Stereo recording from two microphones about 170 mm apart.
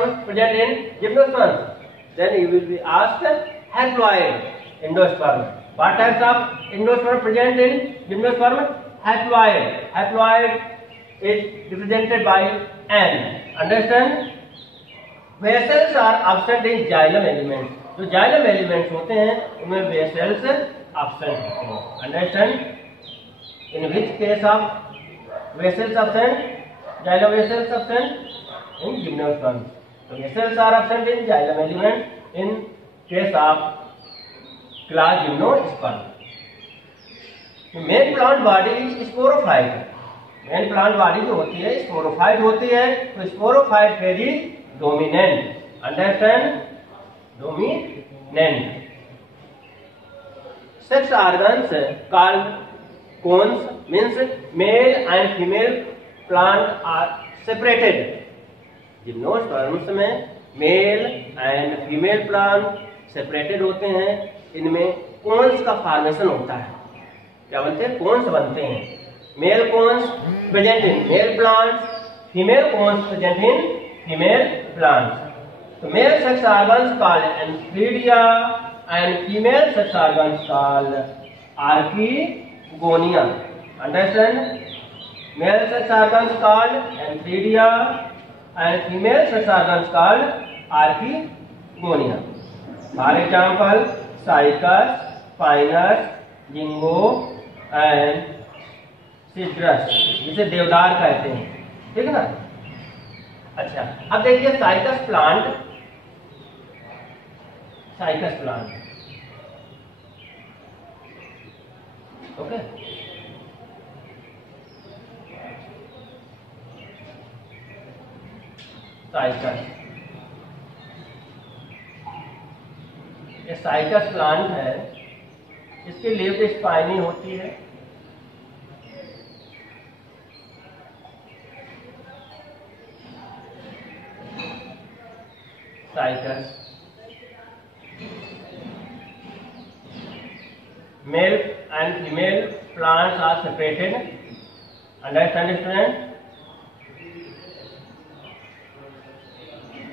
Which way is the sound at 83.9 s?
10° right (ahead or behind).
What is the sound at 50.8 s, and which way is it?
A man's voice, 15° right (ahead or behind).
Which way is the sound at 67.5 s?
15° right (ahead or behind).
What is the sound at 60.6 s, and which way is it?
A man's voice, 15° right (ahead or behind).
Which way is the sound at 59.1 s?
15° right (ahead or behind).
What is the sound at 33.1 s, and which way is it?
A man's voice, 10° right (ahead or behind).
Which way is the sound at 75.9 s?
15° right (ahead or behind).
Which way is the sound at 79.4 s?
5° right (ahead or behind).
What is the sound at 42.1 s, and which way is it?
A man's voice, 15° right (ahead or behind).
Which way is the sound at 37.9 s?
15° right (ahead or behind).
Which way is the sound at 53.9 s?
15° right (ahead or behind).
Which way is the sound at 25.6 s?
15° right (ahead or behind).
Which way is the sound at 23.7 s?
10° right (ahead or behind).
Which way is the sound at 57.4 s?
15° right (ahead or behind).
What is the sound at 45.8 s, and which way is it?
A man's voice, centre (ahead or behind).